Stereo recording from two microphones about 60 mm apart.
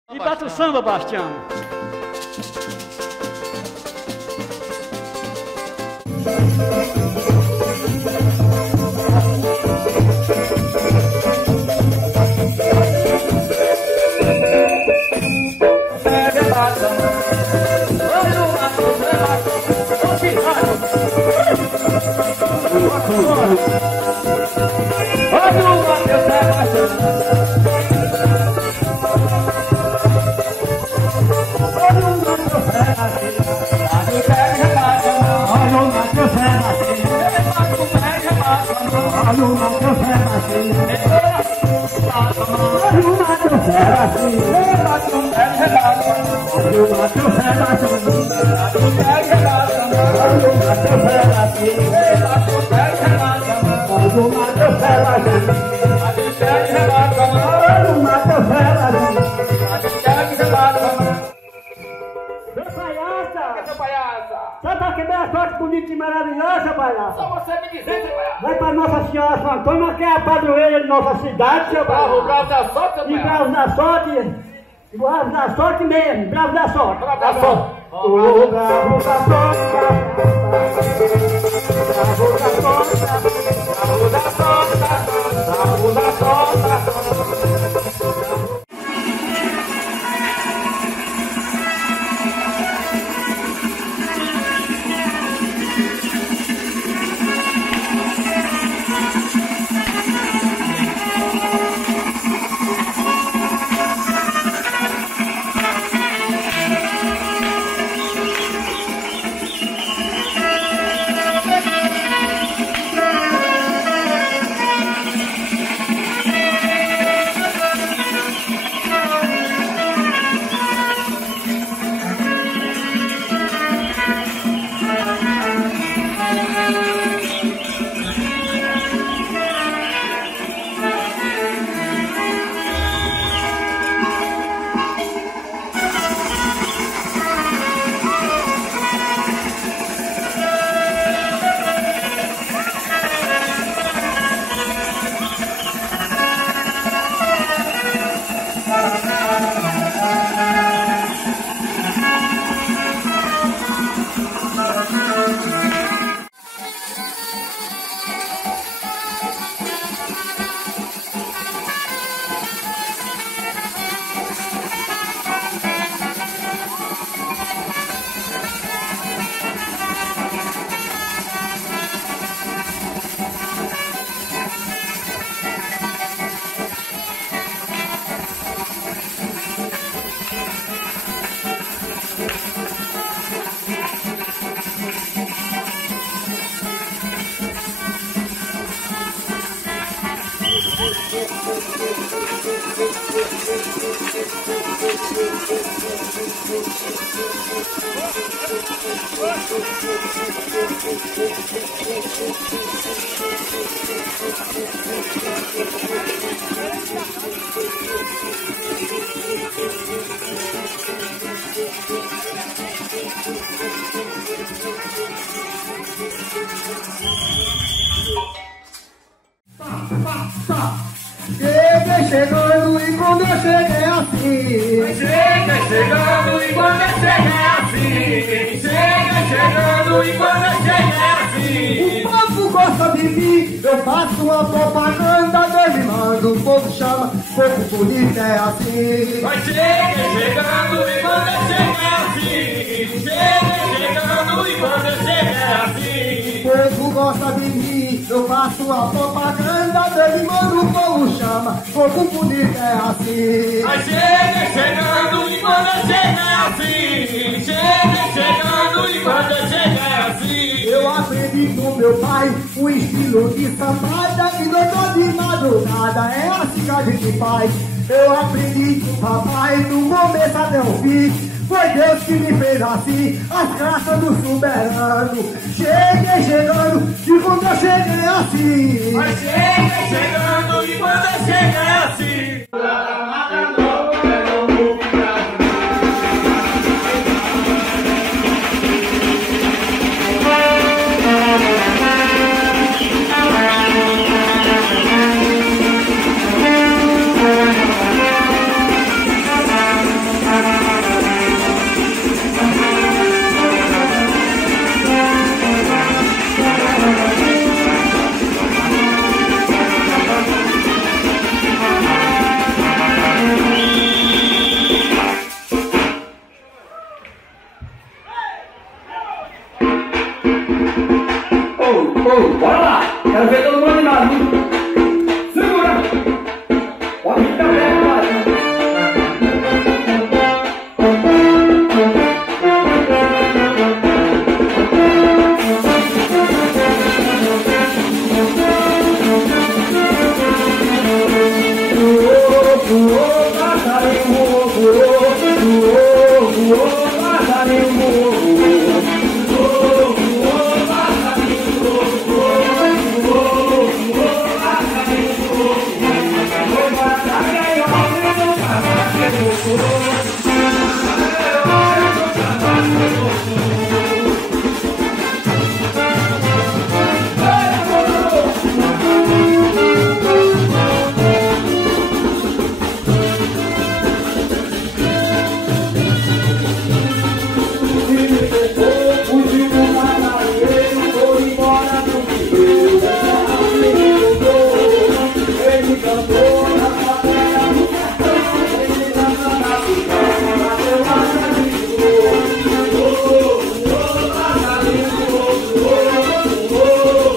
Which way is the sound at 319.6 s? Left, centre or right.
Centre.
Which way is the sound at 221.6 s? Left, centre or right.
Left.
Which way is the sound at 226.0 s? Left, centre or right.
Centre.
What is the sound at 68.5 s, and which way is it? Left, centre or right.
Speech, centre.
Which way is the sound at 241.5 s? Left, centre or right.
Left.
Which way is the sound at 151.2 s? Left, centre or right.
Centre.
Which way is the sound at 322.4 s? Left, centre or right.
Centre.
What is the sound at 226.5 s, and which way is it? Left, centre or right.
Music, left.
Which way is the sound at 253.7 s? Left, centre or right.
Left.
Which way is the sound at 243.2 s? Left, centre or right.
Left.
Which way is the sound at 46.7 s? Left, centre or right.
Centre.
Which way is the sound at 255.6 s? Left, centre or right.
Centre.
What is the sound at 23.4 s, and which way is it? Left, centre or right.
Music, centre.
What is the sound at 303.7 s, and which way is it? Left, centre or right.
Music, centre.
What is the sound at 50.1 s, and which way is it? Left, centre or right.
Music, right.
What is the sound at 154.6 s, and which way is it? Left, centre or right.
Music, right.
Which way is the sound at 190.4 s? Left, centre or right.
Centre.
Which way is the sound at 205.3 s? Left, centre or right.
Centre.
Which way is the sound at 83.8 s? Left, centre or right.
Centre.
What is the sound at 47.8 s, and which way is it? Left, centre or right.
Music, right.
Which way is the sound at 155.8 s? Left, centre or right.
Right.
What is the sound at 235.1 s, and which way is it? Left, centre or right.
Music, left.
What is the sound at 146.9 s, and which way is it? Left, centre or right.
Music, centre.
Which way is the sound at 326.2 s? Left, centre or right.
Centre.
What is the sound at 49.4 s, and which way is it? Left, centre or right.
Music, right.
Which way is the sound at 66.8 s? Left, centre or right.
Left.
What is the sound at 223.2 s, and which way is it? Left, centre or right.
Music, left.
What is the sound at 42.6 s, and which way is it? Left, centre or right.
Music, centre.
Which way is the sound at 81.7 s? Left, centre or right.
Centre.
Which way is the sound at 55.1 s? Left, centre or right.
Centre.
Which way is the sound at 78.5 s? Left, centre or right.
Centre.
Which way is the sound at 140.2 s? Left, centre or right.
Centre.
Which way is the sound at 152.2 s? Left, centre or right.
Centre.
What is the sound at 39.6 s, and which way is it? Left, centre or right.
Music, centre.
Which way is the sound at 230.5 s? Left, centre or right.
Centre.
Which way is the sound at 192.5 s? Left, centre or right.
Centre.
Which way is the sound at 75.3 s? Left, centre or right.
Left.